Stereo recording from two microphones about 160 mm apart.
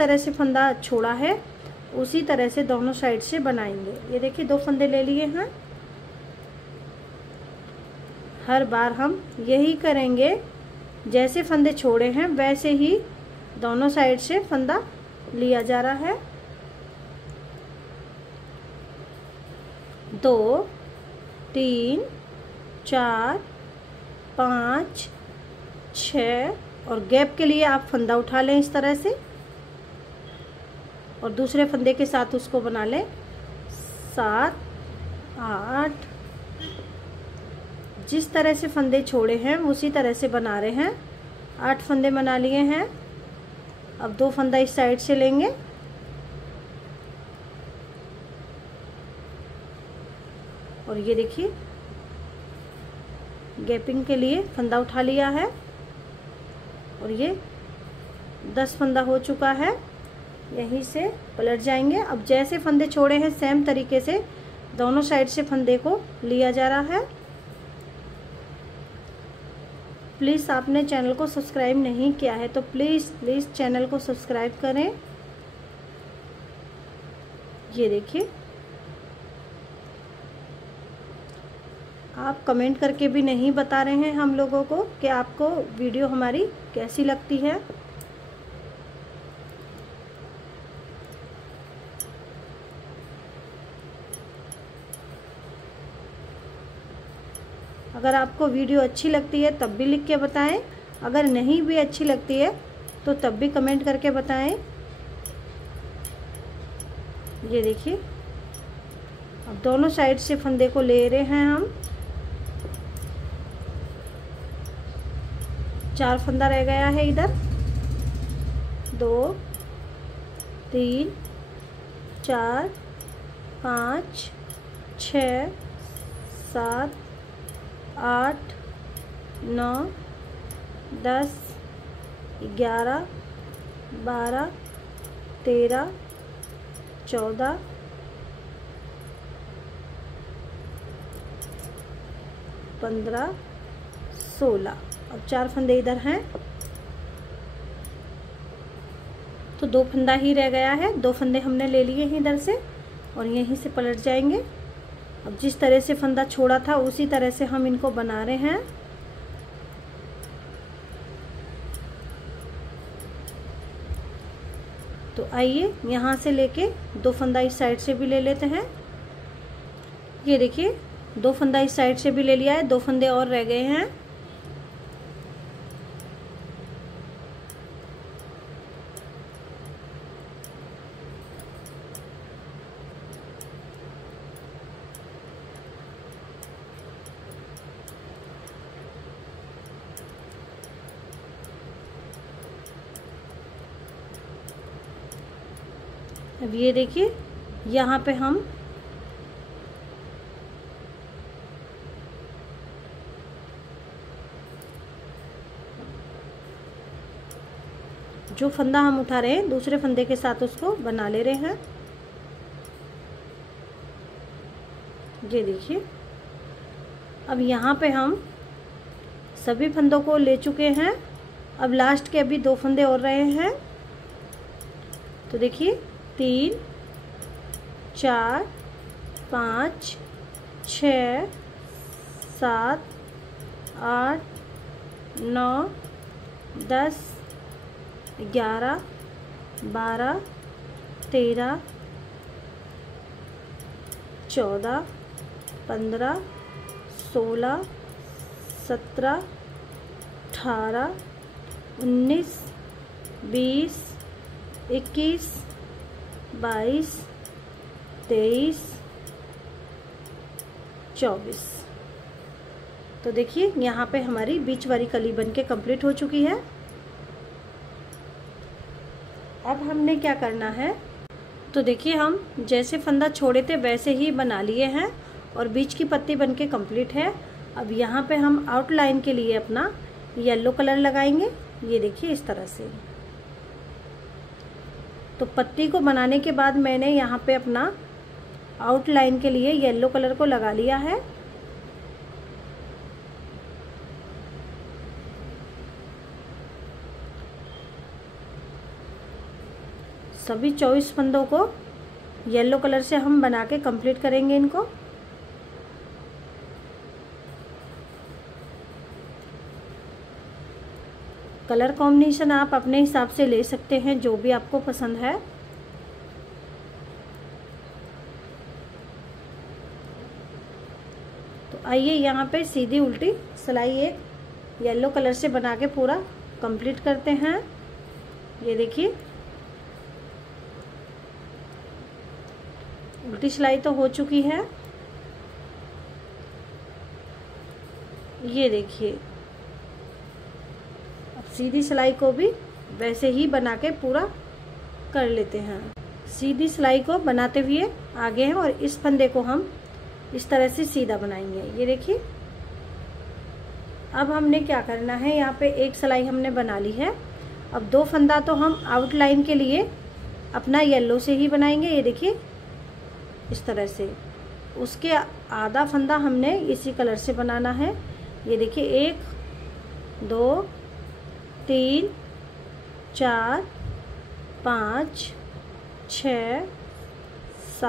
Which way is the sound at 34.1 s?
5° left (ahead or behind).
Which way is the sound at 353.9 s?
10° left (ahead or behind).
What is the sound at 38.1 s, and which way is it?
A woman's voice, 10° left (ahead or behind).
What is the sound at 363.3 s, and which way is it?
A woman's voice, 5° left (ahead or behind).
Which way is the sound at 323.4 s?
20° left (ahead or behind).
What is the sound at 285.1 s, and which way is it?
A woman's voice, 10° left (ahead or behind).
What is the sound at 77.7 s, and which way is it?
A woman's voice, 5° left (ahead or behind).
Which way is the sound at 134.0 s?
5° left (ahead or behind).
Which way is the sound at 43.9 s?
Centre (ahead or behind).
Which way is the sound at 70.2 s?
5° left (ahead or behind).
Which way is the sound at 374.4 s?
5° left (ahead or behind).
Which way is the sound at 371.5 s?
5° left (ahead or behind).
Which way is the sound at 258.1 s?
5° left (ahead or behind).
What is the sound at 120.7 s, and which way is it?
Speech, 5° left (ahead or behind).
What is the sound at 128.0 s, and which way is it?
Speech, 5° left (ahead or behind).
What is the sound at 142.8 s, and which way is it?
A woman's voice, 5° left (ahead or behind).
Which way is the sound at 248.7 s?
5° left (ahead or behind).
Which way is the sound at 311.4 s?
5° left (ahead or behind).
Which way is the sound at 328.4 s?
5° left (ahead or behind).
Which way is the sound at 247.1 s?
5° left (ahead or behind).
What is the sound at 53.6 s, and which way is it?
A woman's voice, 5° left (ahead or behind).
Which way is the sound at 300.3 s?
10° left (ahead or behind).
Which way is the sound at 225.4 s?
5° left (ahead or behind).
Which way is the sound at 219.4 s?
5° left (ahead or behind).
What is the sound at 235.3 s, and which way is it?
A woman's voice, 5° left (ahead or behind).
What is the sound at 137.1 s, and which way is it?
A woman's voice, 10° left (ahead or behind).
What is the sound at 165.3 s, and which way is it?
A woman's voice, 5° left (ahead or behind).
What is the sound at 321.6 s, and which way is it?
A woman's voice, 10° left (ahead or behind).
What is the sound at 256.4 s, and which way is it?
A woman's voice, 5° left (ahead or behind).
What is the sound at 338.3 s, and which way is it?
A woman's voice, 5° left (ahead or behind).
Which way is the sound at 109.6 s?
5° left (ahead or behind).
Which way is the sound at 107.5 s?
5° left (ahead or behind).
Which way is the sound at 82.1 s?
5° left (ahead or behind).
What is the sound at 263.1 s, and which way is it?
A woman's voice, 5° left (ahead or behind).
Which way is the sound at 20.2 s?
5° left (ahead or behind).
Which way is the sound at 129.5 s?
5° left (ahead or behind).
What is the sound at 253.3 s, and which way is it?
A woman's voice, 5° left (ahead or behind).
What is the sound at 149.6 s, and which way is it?
A woman's voice, 5° left (ahead or behind).